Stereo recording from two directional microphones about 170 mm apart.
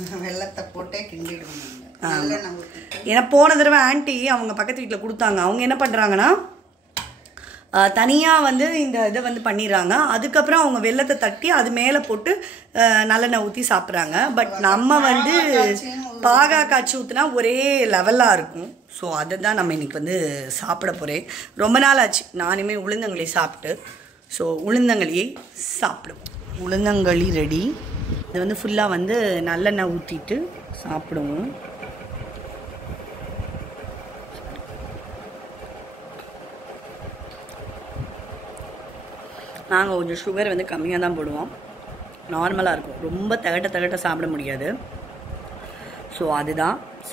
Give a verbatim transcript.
வெள்ளத்தை போட்டே கிண்டிடுவாங்க. ஏன்னா போன தடவை ஆண்டி அவங்க பக்கத்து வீட்டில் கொடுத்தாங்க. அவங்க என்ன பண்ணுறாங்கன்னா தனியாக வந்து இந்த இதை வந்து பண்ணிடுறாங்க. அதுக்கப்புறம் அவங்க வெள்ளத்தை தட்டி அது மேலே போட்டு நல்லெண்ணெய் ஊற்றி சாப்பிட்றாங்க. பட் நம்ம வந்து பாகா காய்ச்சி ஊற்றினா ஒரே லெவலாக இருக்கும். ஸோ அதை தான் நம்ம இன்றைக்கி வந்து சாப்பிட போகிறேன். ரொம்ப நாள் ஆச்சு நானுமே உளுந்தங்களி சாப்பிட்டு. ஸோ உளுந்தங்களியை சாப்பிடுவோம். உளுந்தங்களி ரெடி. இது வந்து ஃபுல்லாக வந்து நல்லெண்ணெய் ஊற்றிட்டு சாப்பிடுவோம். நாங்கள் கொஞ்சம் சுகர் வந்து கம்மியாக தான் போடுவோம். நார்மலாக இருக்கும். ரொம்ப தகட்ட தகட்ட சாப்பிட முடியாது. ஸோ அதுதான்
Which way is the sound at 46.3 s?
Centre (ahead or behind).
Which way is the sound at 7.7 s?
10° right (ahead or behind).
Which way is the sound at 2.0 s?
15° right (ahead or behind).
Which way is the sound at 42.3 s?
5° left (ahead or behind).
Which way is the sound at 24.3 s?
5° right (ahead or behind).